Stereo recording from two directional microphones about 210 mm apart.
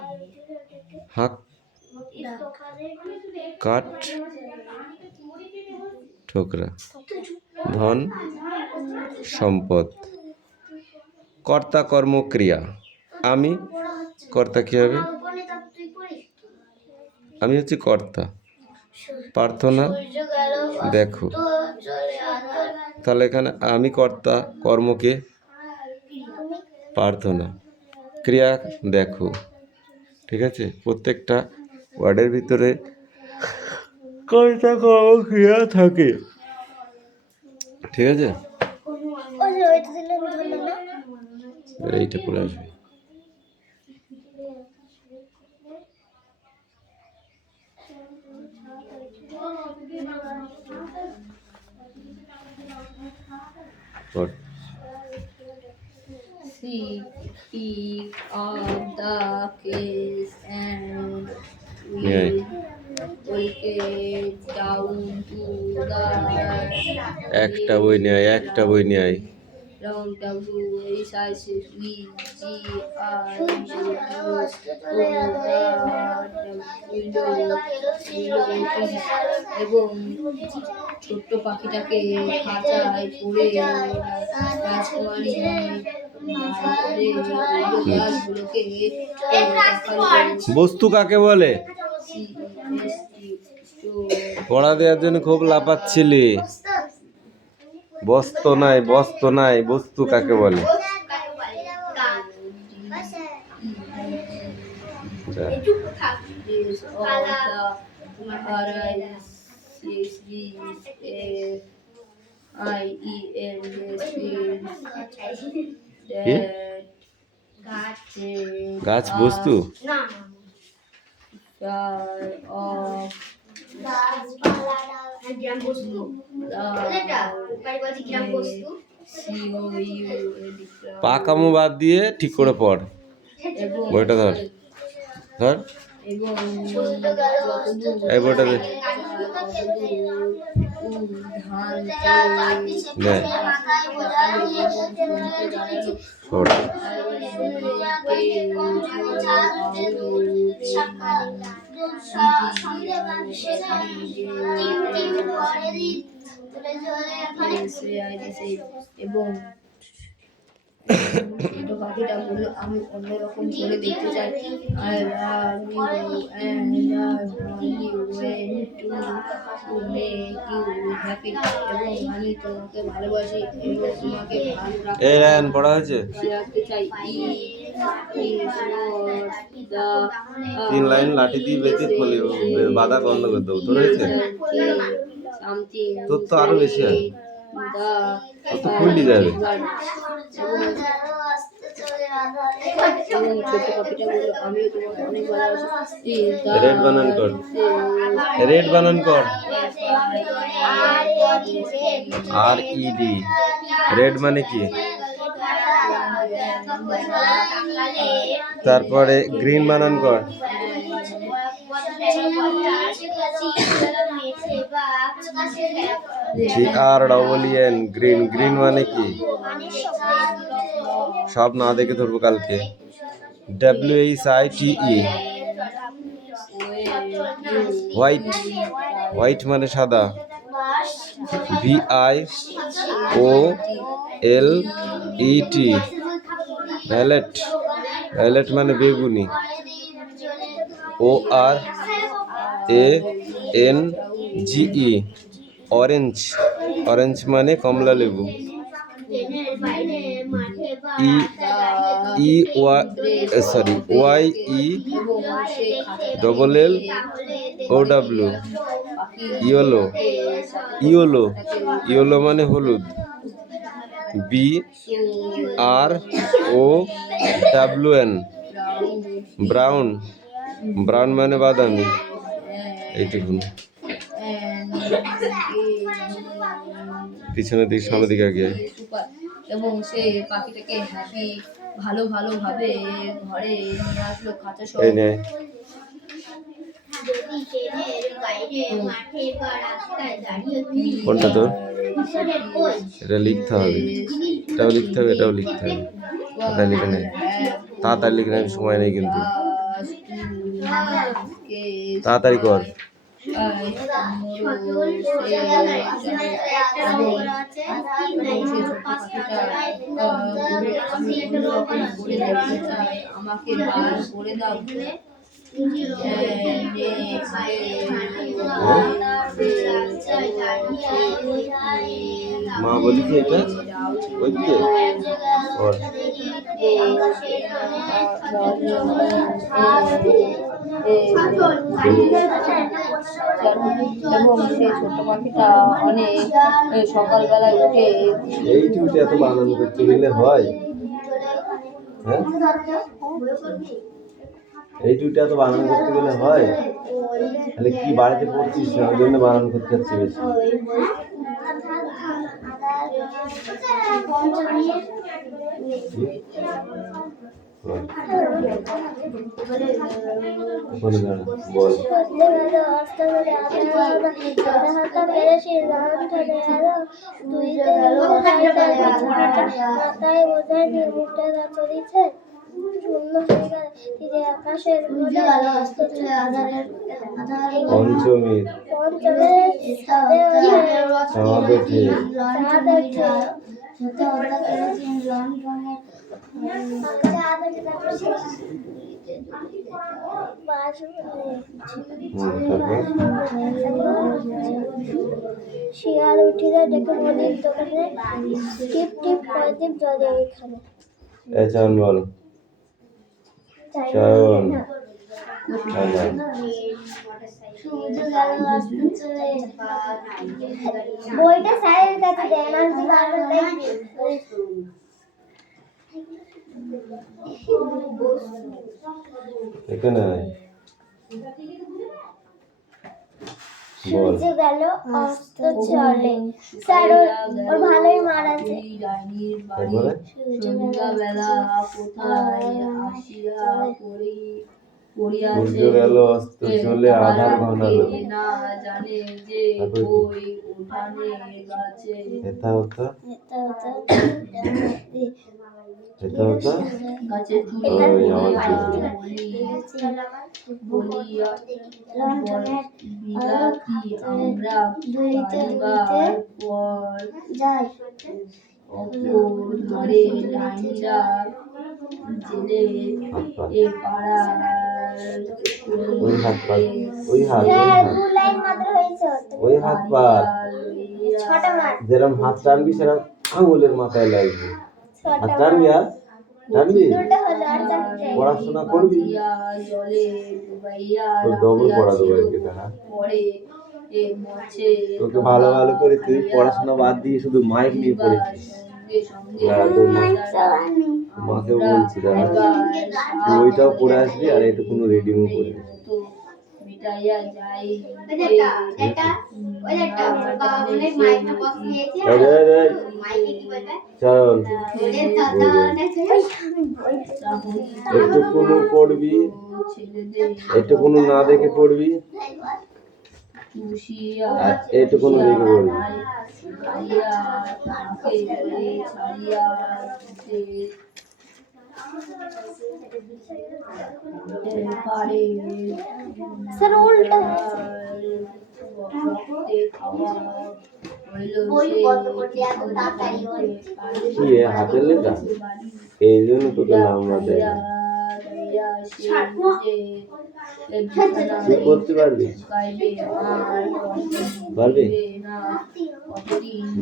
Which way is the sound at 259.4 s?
30° right (ahead or behind).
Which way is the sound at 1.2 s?
45° right (ahead or behind).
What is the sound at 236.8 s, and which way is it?
Speech, 25° right (ahead or behind).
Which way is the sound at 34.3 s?
5° right (ahead or behind).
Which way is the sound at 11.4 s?
40° right (ahead or behind).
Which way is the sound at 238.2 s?
25° right (ahead or behind).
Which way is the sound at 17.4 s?
45° right (ahead or behind).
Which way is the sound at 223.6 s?
25° right (ahead or behind).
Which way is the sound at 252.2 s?
35° right (ahead or behind).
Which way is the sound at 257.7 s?
30° right (ahead or behind).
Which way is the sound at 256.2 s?
30° right (ahead or behind).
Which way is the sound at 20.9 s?
45° right (ahead or behind).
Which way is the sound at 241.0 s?
25° right (ahead or behind).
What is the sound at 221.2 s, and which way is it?
Speech, 20° right (ahead or behind).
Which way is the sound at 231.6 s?
25° right (ahead or behind).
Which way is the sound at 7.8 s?
40° right (ahead or behind).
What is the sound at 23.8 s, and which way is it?
Speech, 40° right (ahead or behind).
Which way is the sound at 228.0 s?
25° right (ahead or behind).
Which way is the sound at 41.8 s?
25° right (ahead or behind).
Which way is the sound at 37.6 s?
30° right (ahead or behind).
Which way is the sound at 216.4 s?
15° right (ahead or behind).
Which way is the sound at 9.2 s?
45° right (ahead or behind).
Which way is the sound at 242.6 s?
25° right (ahead or behind).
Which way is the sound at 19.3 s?
45° right (ahead or behind).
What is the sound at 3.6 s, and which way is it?
Speech, 40° right (ahead or behind).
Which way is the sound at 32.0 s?
15° right (ahead or behind).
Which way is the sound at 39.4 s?
35° left (ahead or behind).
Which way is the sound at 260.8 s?
30° right (ahead or behind).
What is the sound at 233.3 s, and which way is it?
Speech, 25° right (ahead or behind).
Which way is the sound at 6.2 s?
45° right (ahead or behind).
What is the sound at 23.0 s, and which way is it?
Speech, 40° right (ahead or behind).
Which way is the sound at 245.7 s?
35° right (ahead or behind).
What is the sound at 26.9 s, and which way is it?
Speech, 30° right (ahead or behind).